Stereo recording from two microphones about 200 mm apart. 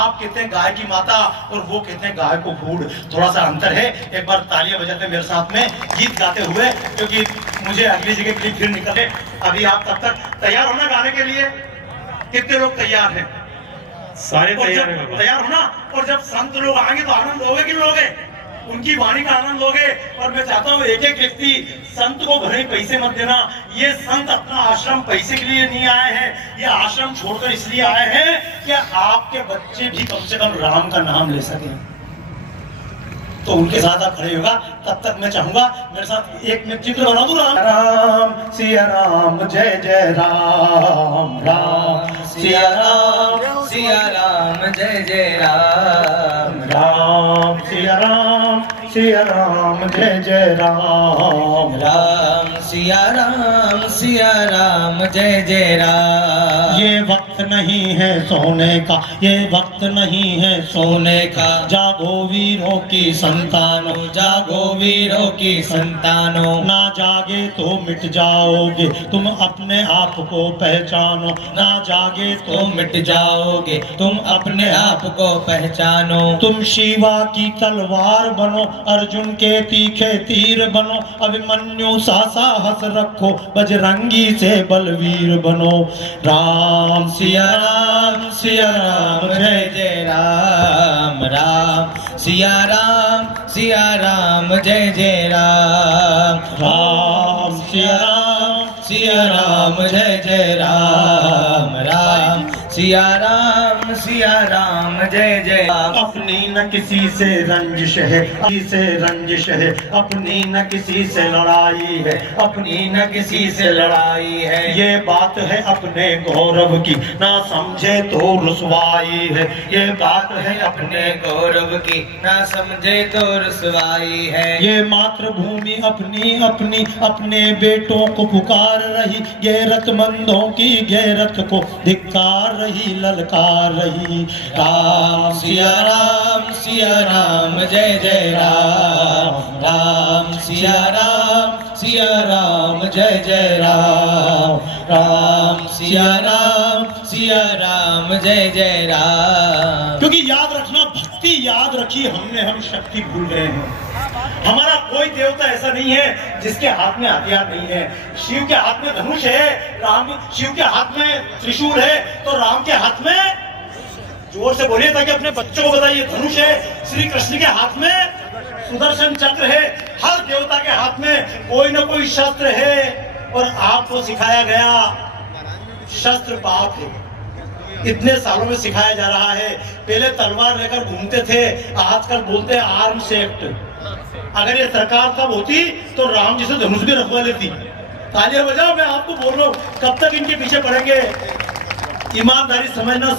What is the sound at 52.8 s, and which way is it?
Speech, 30° left (ahead or behind).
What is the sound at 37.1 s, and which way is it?
Mantra, 60° left (ahead or behind).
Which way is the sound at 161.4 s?
30° left (ahead or behind).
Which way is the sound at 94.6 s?
35° left (ahead or behind).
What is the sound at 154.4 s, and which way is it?
Speech, 75° left (ahead or behind).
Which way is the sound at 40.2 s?
60° left (ahead or behind).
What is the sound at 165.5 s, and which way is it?
Speech, 45° left (ahead or behind).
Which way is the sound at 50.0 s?
60° left (ahead or behind).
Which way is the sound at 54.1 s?
30° left (ahead or behind).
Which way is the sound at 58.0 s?
65° left (ahead or behind).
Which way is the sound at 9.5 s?
55° left (ahead or behind).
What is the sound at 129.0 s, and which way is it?
Mantra, 30° left (ahead or behind).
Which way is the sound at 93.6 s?
35° left (ahead or behind).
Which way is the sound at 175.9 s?
55° left (ahead or behind).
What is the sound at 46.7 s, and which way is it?
Mantra, 60° left (ahead or behind).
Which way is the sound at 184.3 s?
65° left (ahead or behind).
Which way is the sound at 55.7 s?
30° left (ahead or behind).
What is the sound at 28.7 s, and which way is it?
Mantra, 65° left (ahead or behind).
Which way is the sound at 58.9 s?
30° left (ahead or behind).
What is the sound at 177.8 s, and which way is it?
A man's voice, 55° left (ahead or behind).